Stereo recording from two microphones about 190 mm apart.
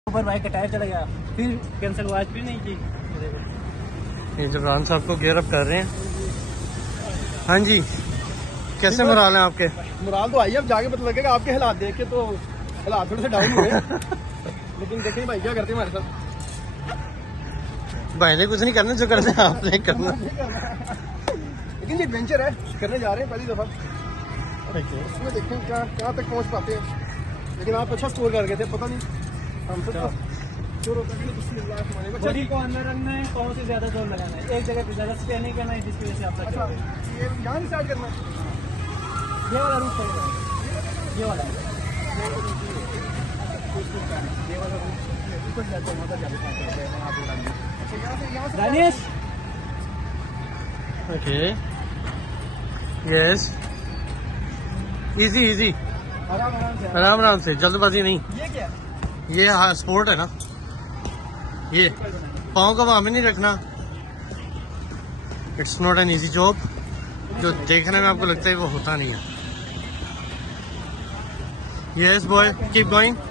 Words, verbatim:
ऊपर बाइक का टायर चला गया, फिर कैंसिल हुआ, फिर नहीं की। ये जबरान साहब को गियर अप कर रहे हैं। हाँ जी, कैसे मोराल है आपके? मोराल तो आई है, अब जाके पता लगेगा। आपके हालात देख के तो हालात थोड़े से डाउन हुए लेकिन देखें भाई क्या करते हैं हमारे साथ। भाई ने कुछ नहीं करना, जो करना है आपने करना। लेकिन ये एडवेंचर है, करने जा रहे हैं पहली दफा। इसमें देखें क्या कहाँ तक पहुँच पाते हैं। लेकिन आप अच्छा स्कोर कर गए थे, पता नहीं हम सब बॉडी को अंदर रखना है, कौन से ज्यादा जोर लगाना है, एक जगह पे ज्यादा स्टे नहीं करना है, जिसकी वजह से आप अच्छा ये यहाँ स्टार्ट करना है। ये वाला रूट पड़ेगा, ये वाला ये वाला रूट ऊपर जाते हैं, उधर जाते Danish. Okay, yes, easy easy, आराम आराम से, आराम आराम से, जल्दबाजी नहीं। ये क्या है? ये हाँ स्पोर्ट है ना, ये पाँव का वहां में नहीं रखना। It's not an easy job, जो देखने में आपको लगता है वो होता नहीं है। Yes boy, keep going.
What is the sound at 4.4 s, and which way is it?
Speech, 10° left (ahead or behind).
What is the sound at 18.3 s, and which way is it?
Speech, 20° left (ahead or behind).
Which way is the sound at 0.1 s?
20° left (ahead or behind).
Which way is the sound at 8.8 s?
15° left (ahead or behind).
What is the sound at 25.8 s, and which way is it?
Speech, centre (ahead or behind).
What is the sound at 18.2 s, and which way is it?
Speech, 15° left (ahead or behind).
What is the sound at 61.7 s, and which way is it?
A man's voice, 20° left (ahead or behind).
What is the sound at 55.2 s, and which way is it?
Speech, 15° left (ahead or behind).